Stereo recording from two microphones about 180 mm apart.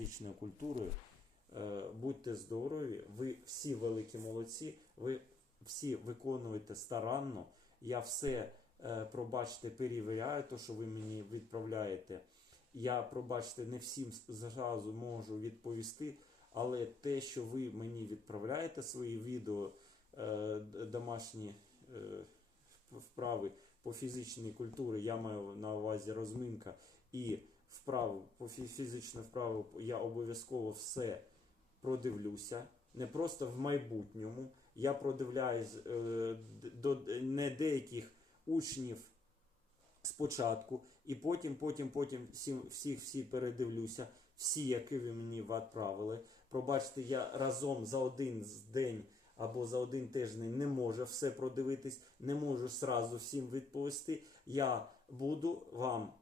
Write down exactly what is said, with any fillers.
фізичної культури. Будьте здорові, ви всі великі молодці, ви всі виконуєте старанно. Я все, пробачте, перевіряю, то, що ви мені відправляєте. Я, пробачте, не всім зразу можу відповісти, але те, що ви мені відправляєте свої відео, домашні вправи по фізичній культурі, я маю на увазі розминка, і вправи, по фізичній вправі я обов'язково все продивлюся. Не просто в майбутньому. Я продивляюсь е, до не деяких учнів спочатку, і потім, потім, потім всіх, всіх, всі передивлюся, всі, які ви мені відправили. Пробачте, я разом за один день або за один тиждень не можу все продивитись, не можу сразу всім відповісти. Я буду вам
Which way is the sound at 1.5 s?
25° right (ahead or behind).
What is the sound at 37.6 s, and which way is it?
Speech, 20° right (ahead or behind).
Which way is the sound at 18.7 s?
20° right (ahead or behind).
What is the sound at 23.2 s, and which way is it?
Speech, 20° right (ahead or behind).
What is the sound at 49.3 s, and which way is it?
Speech, 20° right (ahead or behind).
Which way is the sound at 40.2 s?
20° right (ahead or behind).